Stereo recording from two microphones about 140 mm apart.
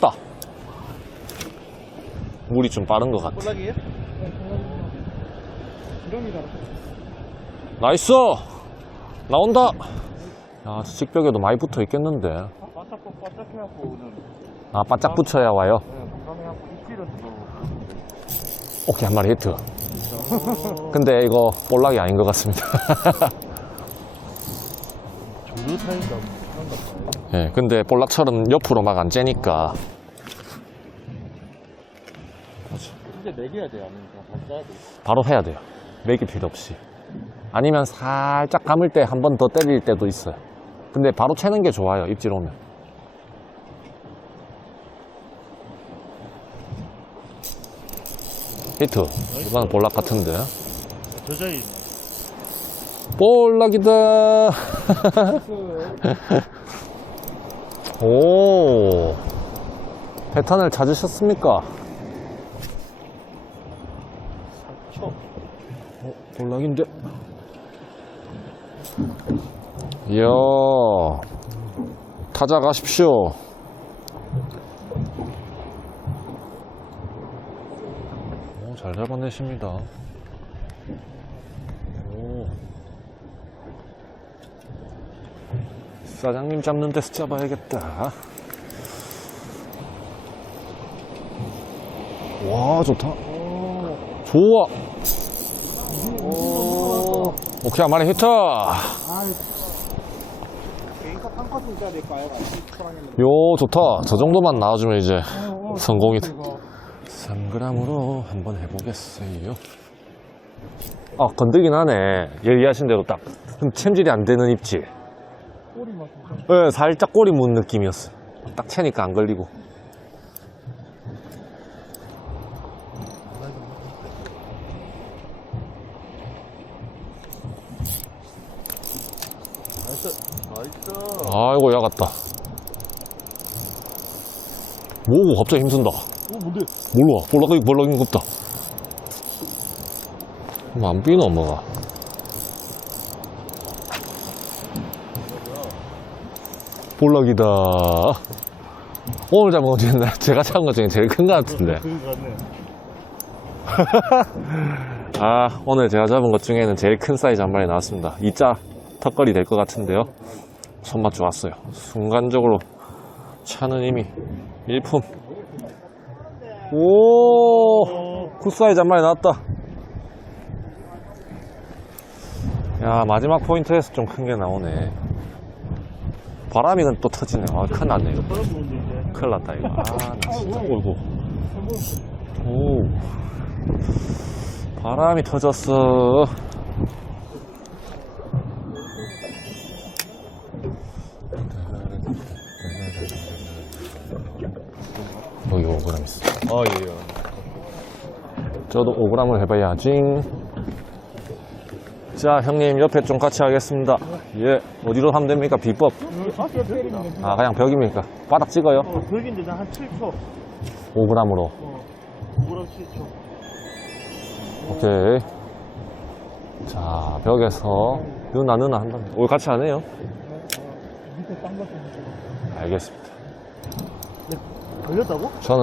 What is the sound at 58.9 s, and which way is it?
Speech, 25° right (ahead or behind).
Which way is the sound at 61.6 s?
Centre (ahead or behind).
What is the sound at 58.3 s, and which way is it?
Speech, 15° left (ahead or behind).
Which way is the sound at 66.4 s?
Centre (ahead or behind).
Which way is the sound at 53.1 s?
10° left (ahead or behind).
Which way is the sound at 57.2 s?
55° right (ahead or behind).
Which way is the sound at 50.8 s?
15° right (ahead or behind).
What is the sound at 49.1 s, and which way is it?
Speech, 10° right (ahead or behind).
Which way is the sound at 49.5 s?
10° left (ahead or behind).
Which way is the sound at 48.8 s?
10° left (ahead or behind).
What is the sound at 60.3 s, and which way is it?
Speech, 15° left (ahead or behind).